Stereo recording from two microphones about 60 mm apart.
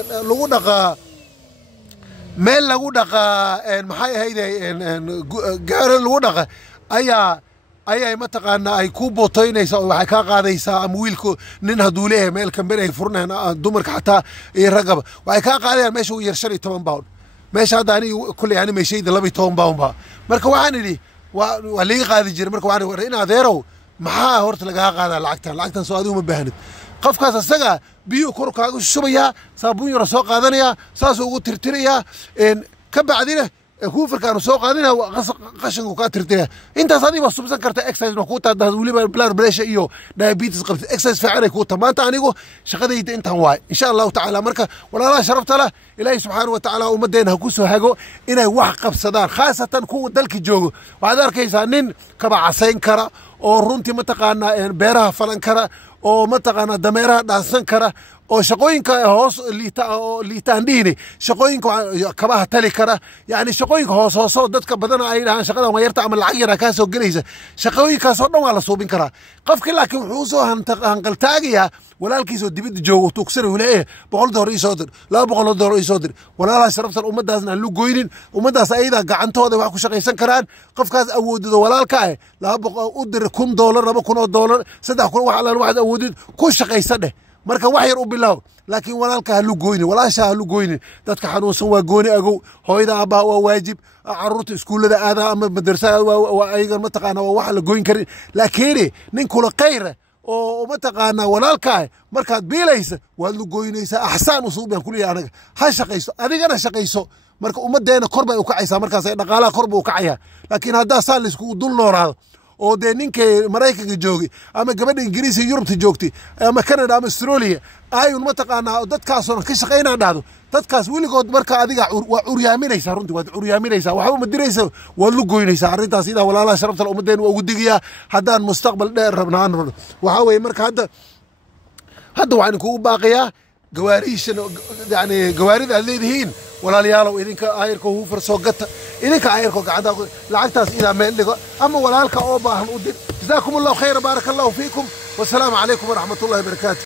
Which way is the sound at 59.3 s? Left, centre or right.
Centre.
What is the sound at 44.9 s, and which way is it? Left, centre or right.
Speech, centre.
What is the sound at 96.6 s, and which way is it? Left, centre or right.
Speech, right.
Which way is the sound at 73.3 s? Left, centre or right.
Right.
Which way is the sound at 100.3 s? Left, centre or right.
Right.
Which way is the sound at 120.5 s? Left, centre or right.
Right.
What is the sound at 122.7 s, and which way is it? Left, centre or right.
Speech, right.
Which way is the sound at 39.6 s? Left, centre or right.
Right.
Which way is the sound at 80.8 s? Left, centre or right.
Right.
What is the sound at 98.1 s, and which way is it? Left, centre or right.
Speech, right.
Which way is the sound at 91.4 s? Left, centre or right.
Right.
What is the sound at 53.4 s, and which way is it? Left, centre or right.
A man's voice, right.